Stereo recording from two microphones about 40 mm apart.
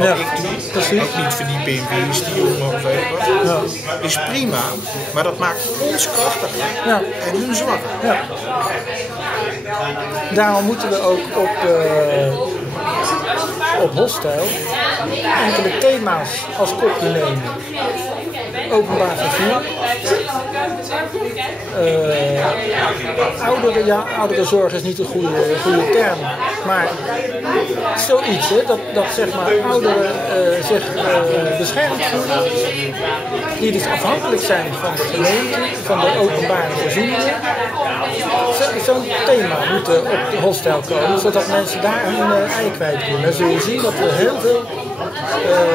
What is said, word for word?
Ja. Ik doe, precies. Ook niet verdiepen in wie is die jongen of weet ik wat. Ja. Is prima, maar dat maakt ons krachtiger ja. en hun zwakker. Ja. Daarom moeten we ook op, uh, op Hostile enkele thema's als kopje nemen. Openbaar vervoer, uh, ouderen, ja, ouderenzorg is niet een goede, goede term, maar zoiets, hè, dat, dat zeg maar ouderen uh, zich uh, beschermd voelen, die dus afhankelijk zijn van de gemeente, van de openbare voorzieningen. Zo'n thema moet op de Hostile komen, zodat mensen daar hun uh, ei kwijt kunnen. Dan zul je zien dat we heel veel uh,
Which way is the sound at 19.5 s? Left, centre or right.
Centre.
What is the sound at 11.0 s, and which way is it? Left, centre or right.
Speech, centre.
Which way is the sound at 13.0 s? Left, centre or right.
Right.